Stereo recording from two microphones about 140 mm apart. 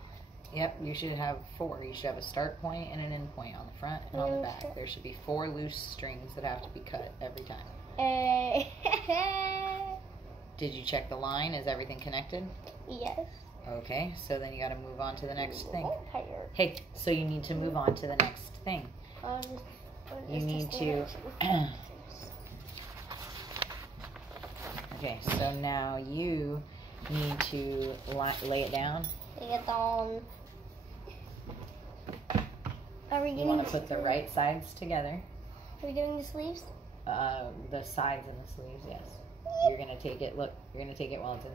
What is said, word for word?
Yep, you should have four. You should have a start point and an end point on the front and on the back. There should be four loose strings that have to be cut every time. Did you check the line? Is everything connected? Yes. Okay, so then you got to move on to the next thing. Hey, so you need to move on to the next thing. Um, you need to... Okay, so now you need to lay it down. Lay it down. Are we you want to put the right sides together. Are we doing the sleeves? Uh, the sides and the sleeves, yes. You're going to take it, look, you're going to take it while it's in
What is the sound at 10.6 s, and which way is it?
Speech, 30° left (ahead or behind).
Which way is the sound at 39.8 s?
45° left (ahead or behind).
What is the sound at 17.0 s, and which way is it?
Speech, 30° left (ahead or behind).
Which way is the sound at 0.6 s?
25° left (ahead or behind).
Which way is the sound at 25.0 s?
25° left (ahead or behind).